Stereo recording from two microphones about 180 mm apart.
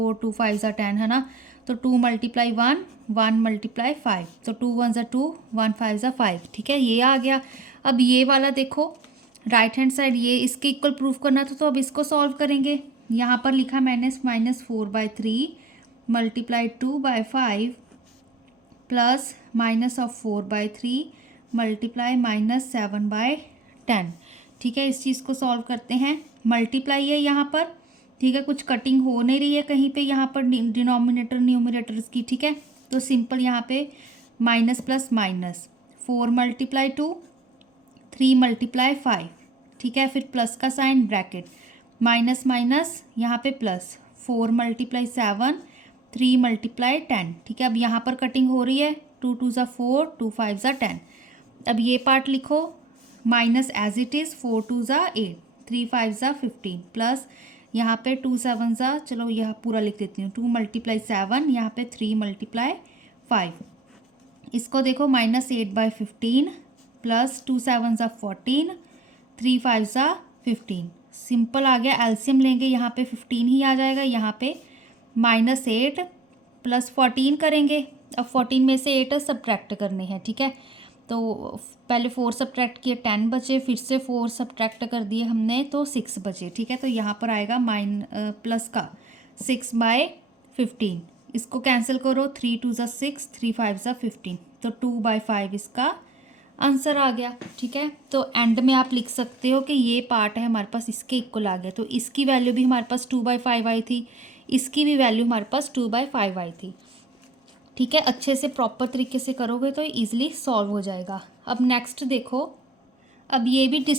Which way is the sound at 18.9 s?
50° right (ahead or behind).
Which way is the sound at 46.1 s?
40° right (ahead or behind).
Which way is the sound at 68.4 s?
40° right (ahead or behind).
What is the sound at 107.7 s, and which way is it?
A woman's voice, 30° right (ahead or behind).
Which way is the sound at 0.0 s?
50° right (ahead or behind).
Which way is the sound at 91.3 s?
45° right (ahead or behind).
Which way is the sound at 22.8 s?
50° right (ahead or behind).